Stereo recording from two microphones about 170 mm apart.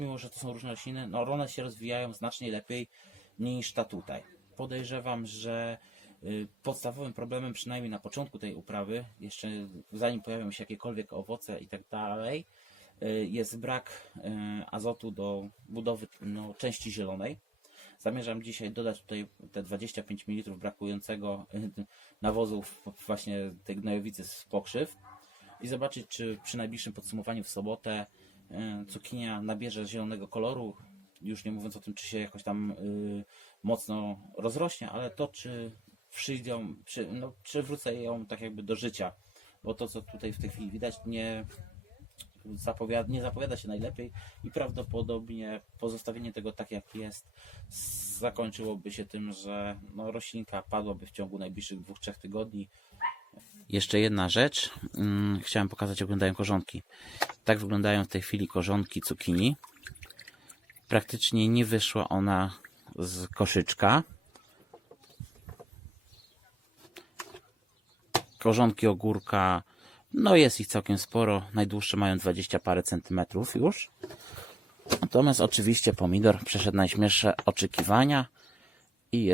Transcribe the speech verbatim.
mimo że to są różne rośliny, no one się rozwijają znacznie lepiej niż ta tutaj. Podejrzewam, że podstawowym problemem, przynajmniej na początku tej uprawy, jeszcze zanim pojawią się jakiekolwiek owoce i tak dalej, jest brak azotu do budowy no, części zielonej. Zamierzam dzisiaj dodać tutaj te dwadzieścia pięć mililitrów brakującego nawozu właśnie tej gnojowicy z pokrzyw i zobaczyć, czy przy najbliższym podsumowaniu w sobotę cukinia nabierze zielonego koloru, już nie mówiąc o tym, czy się jakoś tam y, mocno rozrośnie, ale to, czy przyjdą, przy, no, przywrócę ją tak jakby do życia, bo to, co tutaj w tej chwili widać, nie zapowiada, nie zapowiada się najlepiej i prawdopodobnie pozostawienie tego tak, jak jest, zakończyłoby się tym, że no, roślinka padłaby w ciągu najbliższych dwóch, trzech tygodni. Jeszcze jedna rzecz, hmm, chciałem pokazać, jak wyglądają korzonki. Tak wyglądają w tej chwili korzonki cukinii. Praktycznie nie wyszła ona z koszyczka. Korzonki ogórka, no jest ich całkiem sporo, najdłuższe mają dwadzieścia parę centymetrów już. Natomiast oczywiście pomidor przeszedł najśmielsze oczekiwania.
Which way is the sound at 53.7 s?
Centre (ahead or behind).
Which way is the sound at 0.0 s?
45° right (ahead or behind).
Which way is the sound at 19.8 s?
45° right (ahead or behind).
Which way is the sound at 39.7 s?
40° right (ahead or behind).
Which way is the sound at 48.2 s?
45° right (ahead or behind).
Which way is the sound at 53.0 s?
65° left (ahead or behind).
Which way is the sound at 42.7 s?
45° right (ahead or behind).